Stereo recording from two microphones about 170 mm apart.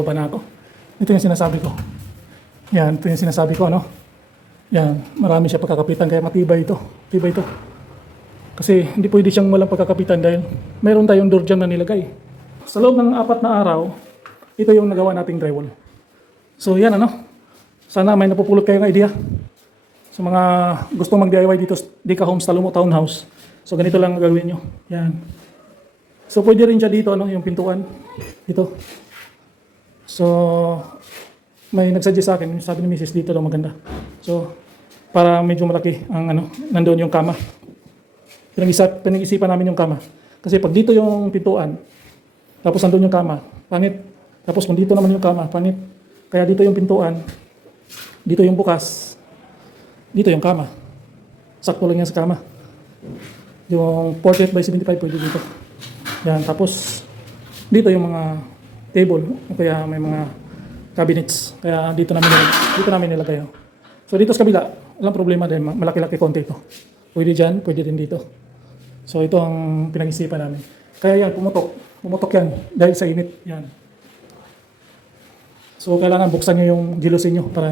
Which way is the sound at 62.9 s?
20° right (ahead or behind).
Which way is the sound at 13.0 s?
10° left (ahead or behind).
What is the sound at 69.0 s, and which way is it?
Speech, 35° right (ahead or behind).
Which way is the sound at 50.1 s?
35° right (ahead or behind).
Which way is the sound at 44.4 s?
35° right (ahead or behind).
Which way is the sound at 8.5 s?
10° right (ahead or behind).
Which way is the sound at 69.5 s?
20° right (ahead or behind).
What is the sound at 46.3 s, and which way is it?
Speech, 15° right (ahead or behind).